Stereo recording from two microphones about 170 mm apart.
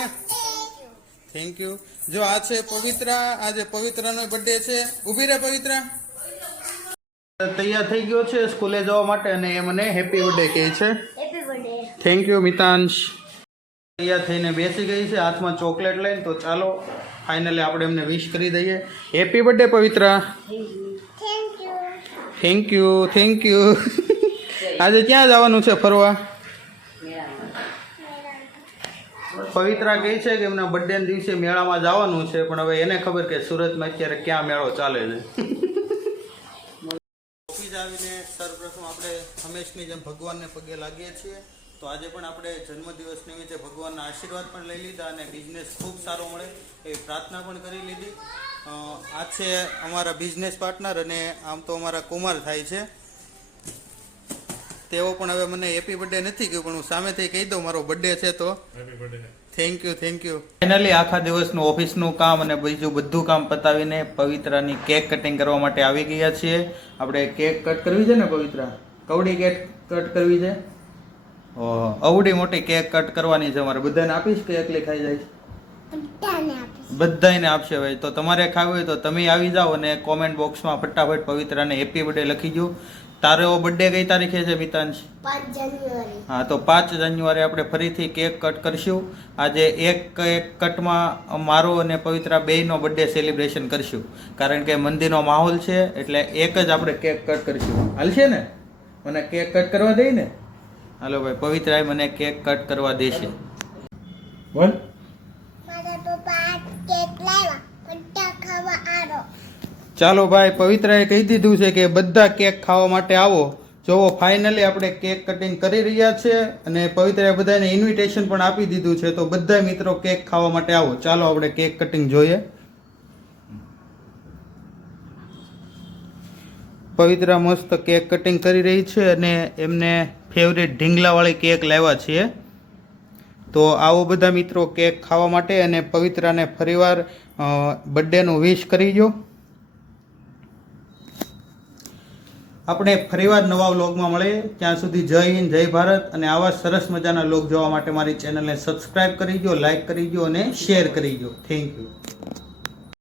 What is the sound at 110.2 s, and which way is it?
Speech, 10° left (ahead or behind).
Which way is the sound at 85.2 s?
20° right (ahead or behind).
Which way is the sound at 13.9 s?
Centre (ahead or behind).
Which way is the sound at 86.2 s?
Centre (ahead or behind).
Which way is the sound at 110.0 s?
Centre (ahead or behind).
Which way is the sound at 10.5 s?
20° right (ahead or behind).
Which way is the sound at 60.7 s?
5° right (ahead or behind).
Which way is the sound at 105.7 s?
25° right (ahead or behind).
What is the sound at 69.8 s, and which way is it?
A man's voice, centre (ahead or behind).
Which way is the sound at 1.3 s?
30° left (ahead or behind).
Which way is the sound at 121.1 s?
15° left (ahead or behind).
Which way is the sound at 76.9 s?
Centre (ahead or behind).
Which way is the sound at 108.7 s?
25° right (ahead or behind).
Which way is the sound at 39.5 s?
Centre (ahead or behind).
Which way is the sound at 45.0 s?
Centre (ahead or behind).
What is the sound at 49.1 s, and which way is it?
Speech, 10° right (ahead or behind).